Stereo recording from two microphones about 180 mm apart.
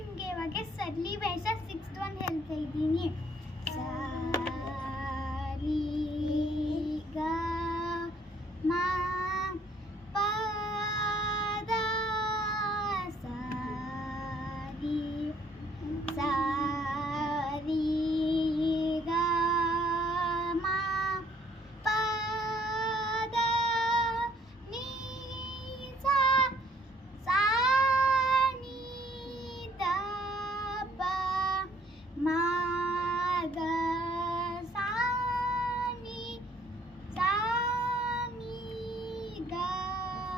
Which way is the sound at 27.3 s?
Centre (ahead or behind).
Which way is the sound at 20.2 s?
Centre (ahead or behind).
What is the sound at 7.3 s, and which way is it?
Child singing, centre (ahead or behind).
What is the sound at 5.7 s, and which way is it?
Child singing, centre (ahead or behind).